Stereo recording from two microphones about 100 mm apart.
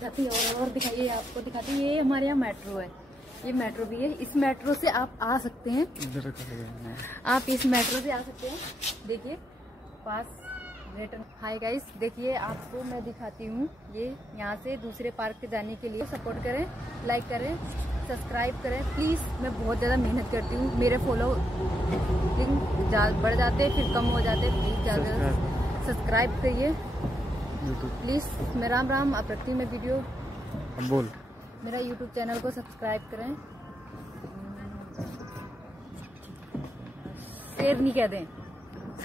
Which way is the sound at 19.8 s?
35° right (ahead or behind).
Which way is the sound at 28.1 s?
35° right (ahead or behind).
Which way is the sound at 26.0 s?
30° right (ahead or behind).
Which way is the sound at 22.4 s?
30° right (ahead or behind).